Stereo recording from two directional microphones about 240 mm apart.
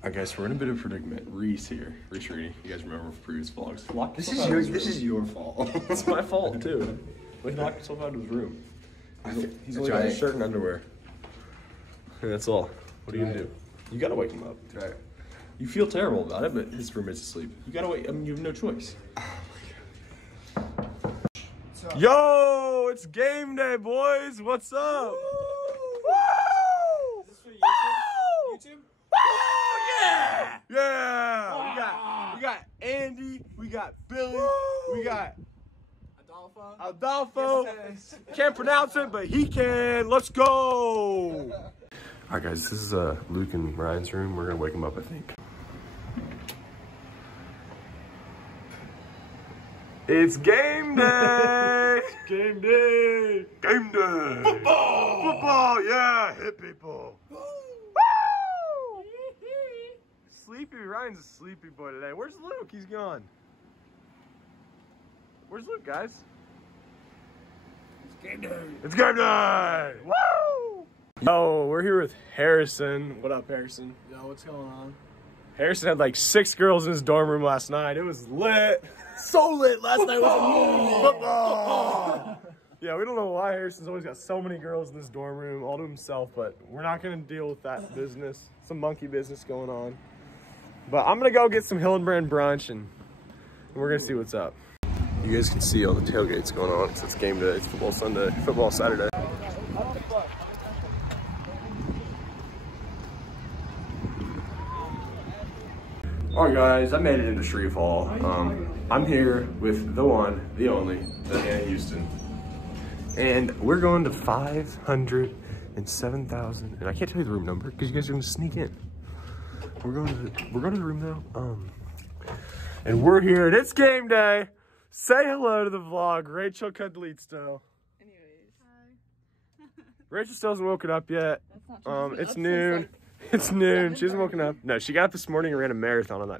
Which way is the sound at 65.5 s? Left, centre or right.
Centre.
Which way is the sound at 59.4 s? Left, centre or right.
Right.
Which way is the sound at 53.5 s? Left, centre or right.
Centre.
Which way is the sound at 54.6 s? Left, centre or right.
Right.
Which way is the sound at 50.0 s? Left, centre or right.
Centre.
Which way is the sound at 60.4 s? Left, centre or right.
Centre.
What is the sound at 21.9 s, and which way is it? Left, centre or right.
Speech, centre.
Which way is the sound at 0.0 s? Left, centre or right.
Centre.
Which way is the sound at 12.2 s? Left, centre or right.
Centre.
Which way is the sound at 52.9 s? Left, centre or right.
Right.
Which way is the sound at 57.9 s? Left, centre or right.
Centre.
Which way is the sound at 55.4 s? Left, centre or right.
Centre.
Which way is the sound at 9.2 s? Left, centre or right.
Centre.